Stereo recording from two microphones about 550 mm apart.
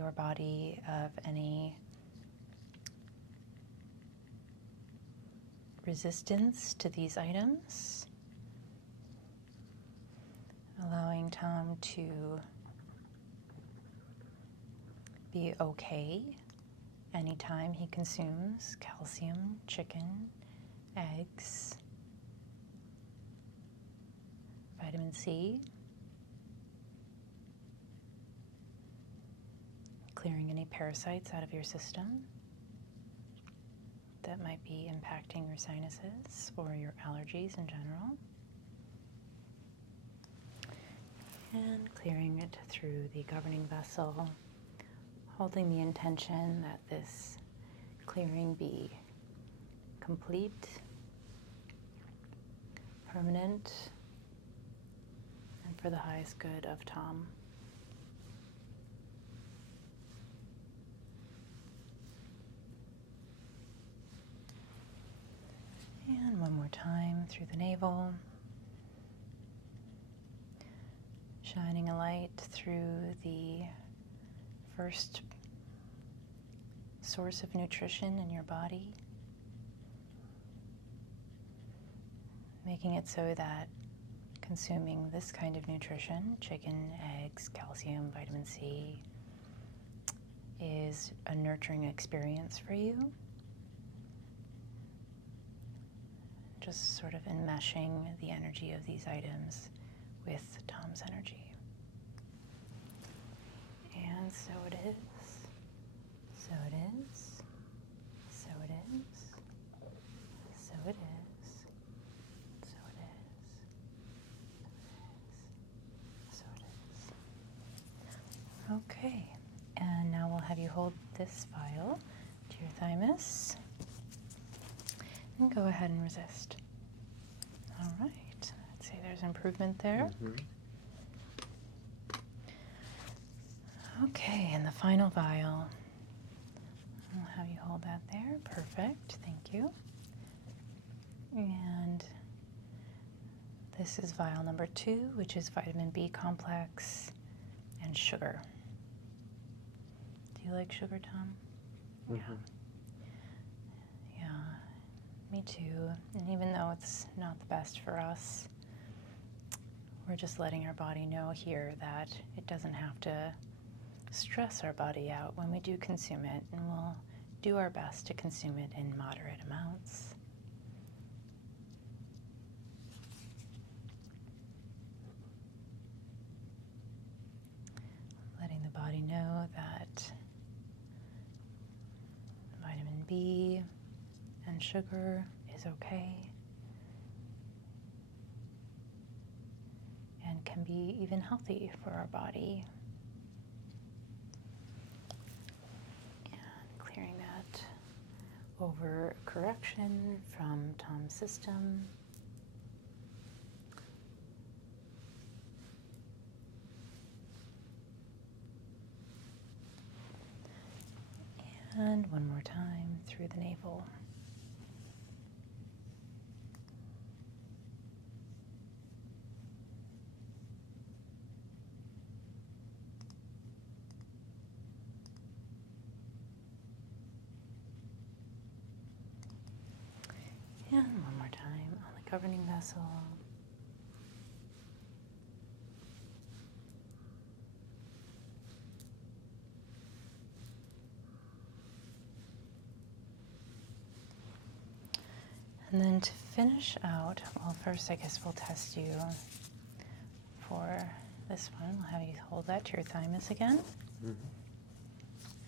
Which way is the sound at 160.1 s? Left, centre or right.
Right.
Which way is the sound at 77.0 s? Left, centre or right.
Right.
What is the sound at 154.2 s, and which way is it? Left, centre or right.
Whispering, right.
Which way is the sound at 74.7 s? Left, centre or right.
Right.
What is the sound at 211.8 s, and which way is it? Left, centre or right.
Speech, right.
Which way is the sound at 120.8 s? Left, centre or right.
Right.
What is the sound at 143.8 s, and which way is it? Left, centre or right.
A woman's voice, right.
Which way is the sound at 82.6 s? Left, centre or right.
Right.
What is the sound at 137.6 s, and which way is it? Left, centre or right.
Speech, right.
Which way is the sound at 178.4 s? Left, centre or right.
Right.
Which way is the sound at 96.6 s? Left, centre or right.
Right.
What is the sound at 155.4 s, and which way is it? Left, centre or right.
A woman's voice, right.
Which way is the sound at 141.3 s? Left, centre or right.
Right.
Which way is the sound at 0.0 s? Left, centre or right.
Right.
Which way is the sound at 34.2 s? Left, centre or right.
Right.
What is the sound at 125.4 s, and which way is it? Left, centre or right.
Speech, right.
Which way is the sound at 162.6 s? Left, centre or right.
Right.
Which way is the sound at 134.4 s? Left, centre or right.
Right.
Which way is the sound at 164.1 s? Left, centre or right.
Right.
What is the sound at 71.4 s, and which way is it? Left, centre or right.
A woman's voice, right.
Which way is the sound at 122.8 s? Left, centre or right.
Right.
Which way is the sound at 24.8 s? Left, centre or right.
Right.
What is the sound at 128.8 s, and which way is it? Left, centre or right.
Speech, right.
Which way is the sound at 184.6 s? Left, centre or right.
Right.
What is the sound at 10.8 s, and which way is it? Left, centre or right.
A woman's voice, right.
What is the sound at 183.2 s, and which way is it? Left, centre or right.
Speech, right.